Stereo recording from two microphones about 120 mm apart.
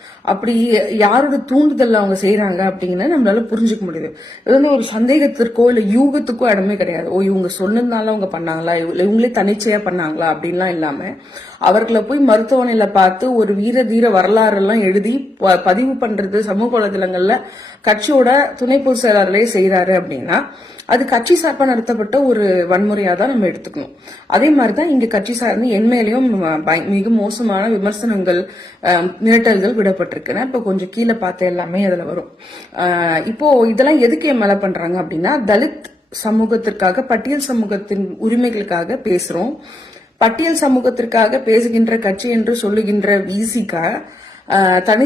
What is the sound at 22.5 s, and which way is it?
Speech, 30° right (ahead or behind).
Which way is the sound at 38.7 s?
30° right (ahead or behind).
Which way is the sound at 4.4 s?
45° left (ahead or behind).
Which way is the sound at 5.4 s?
30° right (ahead or behind).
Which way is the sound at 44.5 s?
30° right (ahead or behind).